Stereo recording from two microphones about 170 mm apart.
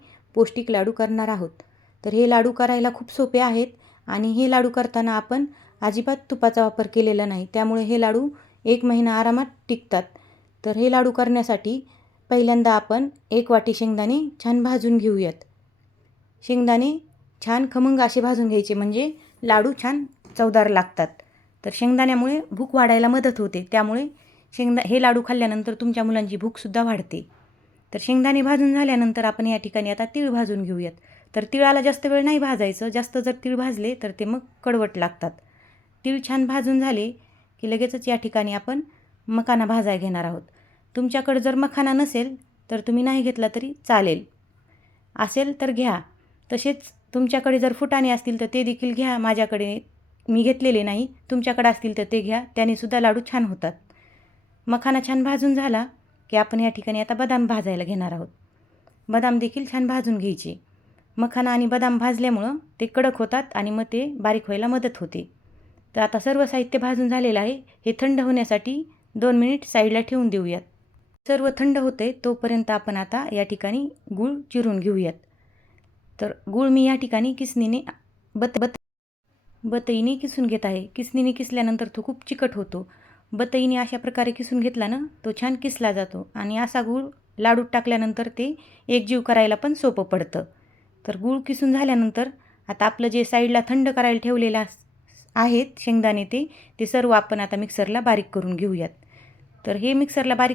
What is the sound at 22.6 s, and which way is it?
A woman's voice, 25° left (ahead or behind).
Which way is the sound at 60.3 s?
10° left (ahead or behind).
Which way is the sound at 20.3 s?
15° left (ahead or behind).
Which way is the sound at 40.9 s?
10° left (ahead or behind).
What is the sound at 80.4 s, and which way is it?
A woman's voice, 10° left (ahead or behind).